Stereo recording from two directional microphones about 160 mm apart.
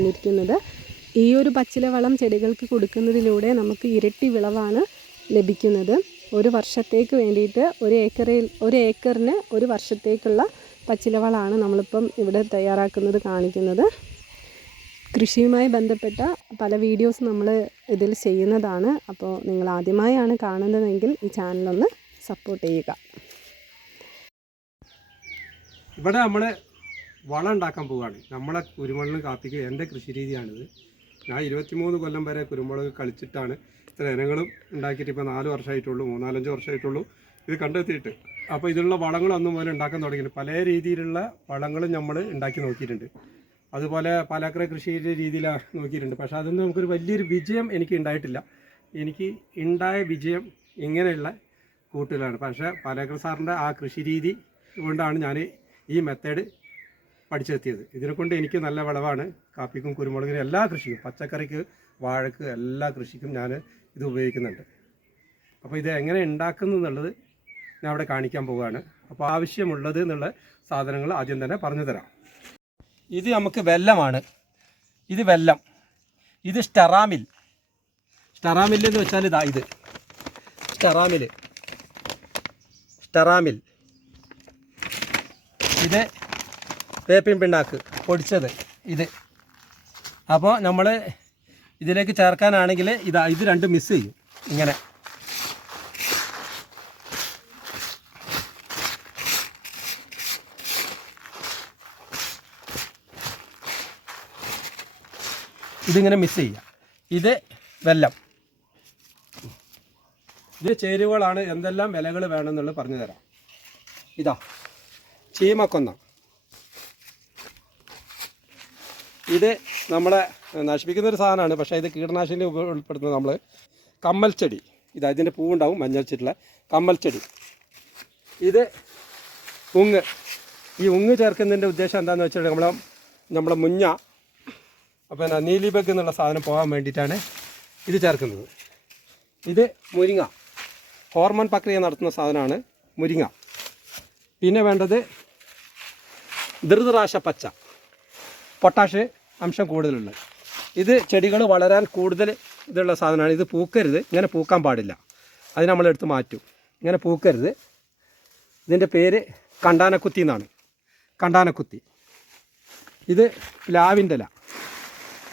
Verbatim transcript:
ഇരിക്കുന്നത്. ഈ ഒരു പച്ചില വളം ചെടികൾക്ക് കൊടുക്കുന്നതിലൂടെ നമുക്ക് ഇരട്ടി വിളവാണ് ലഭിക്കുന്നത്. ഒരു വർഷത്തേക്ക് വേണ്ടിയിട്ട് ഒരു ഏക്കറിൽ ഒരു ഏക്കറിന് ഒരു വർഷത്തേക്കുള്ള പച്ചില വളമാണ് നമ്മളിപ്പം ഇവിടെ തയ്യാറാക്കുന്നത് കാണിക്കുന്നത്. കൃഷിയുമായി ബന്ധപ്പെട്ട പല വീഡിയോസ് നമ്മൾ ഇതിൽ ചെയ്യുന്നതാണ്. അപ്പോൾ നിങ്ങൾ ആദ്യമായാണ് കാണുന്നതെങ്കിൽ ഈ ചാനലൊന്ന് സപ്പോർട്ട് ചെയ്യുക. ഇവിടെ നമ്മൾ വളം ഉണ്ടാക്കാൻ പോവുകയാണ്. നമ്മളെ കുരുമുളക് കാപ്പിക്ക് എൻ്റെ കൃഷി രീതിയാണിത്. ഞാൻ ഇരുപത്തിമൂന്ന് കൊല്ലം വരെ കുരുമുളക് കളിച്ചിട്ടാണ് ഇത്ര ഇനങ്ങളും ഉണ്ടാക്കിയിട്ട് ഇപ്പോൾ നാല് വർഷമായിട്ടുള്ളൂ, മൂന്നാലഞ്ച് വർഷമായിട്ടുള്ളൂ ഇത് കണ്ടെത്തിയിട്ട്. അപ്പോൾ ഇതിലുള്ള വളങ്ങളൊന്നും പോലെ ഉണ്ടാക്കാൻ തുടങ്ങിയിട്ടുണ്ട്. പല രീതിയിലുള്ള വളങ്ങളും നമ്മൾ ഉണ്ടാക്കി നോക്കിയിട്ടുണ്ട്. അതുപോലെ പാലക്കര കൃഷിയുടെ രീതിയിലാണ് നോക്കിയിട്ടുണ്ട്. പക്ഷേ അതൊന്നും നമുക്കൊരു വലിയൊരു വിജയം എനിക്ക് ഉണ്ടായിട്ടില്ല. എനിക്ക് ഉണ്ടായ വിജയം ഇങ്ങനെയുള്ള കൂട്ടുകളാണ്. പക്ഷേ പാലക്കര സാറിൻ്റെ ആ കൃഷി രീതി കൊണ്ടാണ് ഞാൻ ഈ മെത്തേഡ് പഠിച്ചെത്തിയത്. ഇതിനെക്കൊണ്ട് എനിക്ക് നല്ല വിളവാണ്. കാപ്പിക്കും കുരുമുളകിനും എല്ലാ കൃഷിക്കും, പച്ചക്കറിക്ക്, വാഴക്ക്, എല്ലാ കൃഷിക്കും ഞാൻ ഇത് ഉപയോഗിക്കുന്നുണ്ട്. അപ്പോൾ ഇത് എങ്ങനെ ഉണ്ടാക്കുന്നു എന്നുള്ളത് ഞാൻ അവിടെ കാണിക്കാൻ പോവുകയാണ്. അപ്പോൾ ആവശ്യമുള്ളത് എന്നുള്ള സാധനങ്ങൾ ആദ്യം തന്നെ പറഞ്ഞു തരാം. ഇത് നമുക്ക് വെല്ലമാണ്. ഇത് വെല്ലം. ഇത് സ്റ്റെറാമിൽ. സ്റ്റെറാമിൽ എന്ന് വെച്ചാൽ ഇതാ ഇത് സ്റ്റെറാമിൽ സ്റ്റെറാമിൽ ഇത് വേപ്പിൻ പിണ്ണാക്ക് പൊടിച്ചത് ഇത്. അപ്പോൾ നമ്മൾ ഇതിലേക്ക് ചേർക്കാനാണെങ്കിൽ ഇതാ ഇത് രണ്ടും മിക്സ് ചെയ്യും. ഇങ്ങനെ ഇതിങ്ങനെ മിക്സ് ചെയ്യുക. ഇത് വെല്ലം. ഇത് ചേരുവകളാണ്. എന്തെല്ലാം വിലകൾ വേണമെന്നുള്ളത് പറഞ്ഞു തരാം. ഇതാ ചീമക്കൊന്ന. ഇത് നമ്മളെ നശിപ്പിക്കുന്നൊരു സാധനമാണ്. പക്ഷേ ഇത് കീടനാശിനി ഉൾപ്പെടുത്തുന്നത് നമ്മൾ. കമ്മൽ ചെടി. ഇതാ ഇതിൻ്റെ പൂവുണ്ടാവും മഞ്ഞളിച്ചിട്ടുള്ള കമ്മൽ ചെടി. ഇത് ഉങ്ങ്. ഈ ഉങ്ങ് ചേർക്കുന്നതിൻ്റെ ഉദ്ദേശം എന്താണെന്ന് വെച്ചാൽ നമ്മളെ നമ്മളെ മുഞ്ഞ പിന്നെ നീലിബഗ് എന്നുള്ള സാധനം പോകാൻ വേണ്ടിയിട്ടാണ് ഇത് ചേർക്കുന്നത്. ഇത് മുരിങ്ങ. ഹോർമോൺ പ്രക്രിയ നടത്തുന്ന സാധനമാണ് മുരിങ്ങ. പിന്നെ വേണ്ടത് ധൃതരാശ പച്ച, പൊട്ടാഷ് അംശം കൂടുതലുള്ളത്. ഇത് ചെടികൾ വളരാൻ കൂടുതൽ ഇതുള്ള സാധനമാണ്. ഇത് പൂക്കരുത്, ഇങ്ങനെ പൂക്കാൻ പാടില്ല. അത് നമ്മളെടുത്ത് മാറ്റും. ഇങ്ങനെ പൂക്കരുത്. ഇതിൻ്റെ പേര് കണ്ടാനക്കുത്തി എന്നാണ്. കണ്ടാനക്കുത്തി. ഇത് പ്ലാവിൻ്റെ ഇല.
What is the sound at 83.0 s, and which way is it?
Speech, 10° left (ahead or behind).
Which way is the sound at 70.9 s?
10° left (ahead or behind).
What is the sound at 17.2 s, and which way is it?
Speech, 15° right (ahead or behind).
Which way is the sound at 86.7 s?
30° left (ahead or behind).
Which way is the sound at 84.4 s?
85° left.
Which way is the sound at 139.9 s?
5° left (ahead or behind).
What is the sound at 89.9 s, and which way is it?
Speech, 25° left (ahead or behind).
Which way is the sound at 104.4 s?
35° left (ahead or behind).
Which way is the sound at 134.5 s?
Centre (ahead or behind).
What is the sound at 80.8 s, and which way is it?
Speech, 55° left (ahead or behind).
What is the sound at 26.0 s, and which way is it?
A man's voice, 10° left (ahead or behind).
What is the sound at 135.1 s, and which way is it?
A man's voice, 15° left (ahead or behind).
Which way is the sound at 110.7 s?
10° left (ahead or behind).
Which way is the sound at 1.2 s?
40° right (ahead or behind).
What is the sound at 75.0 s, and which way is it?
Speech, 10° right (ahead or behind).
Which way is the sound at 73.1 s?
Centre (ahead or behind).